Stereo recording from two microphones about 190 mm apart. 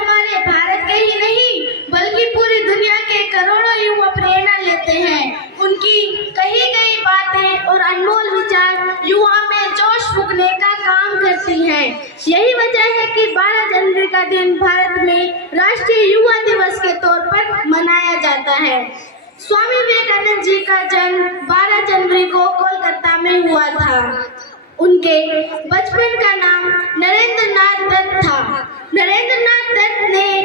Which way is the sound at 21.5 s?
60° left (ahead or behind).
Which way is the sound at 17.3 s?
60° left (ahead or behind).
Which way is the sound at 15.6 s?
65° left (ahead or behind).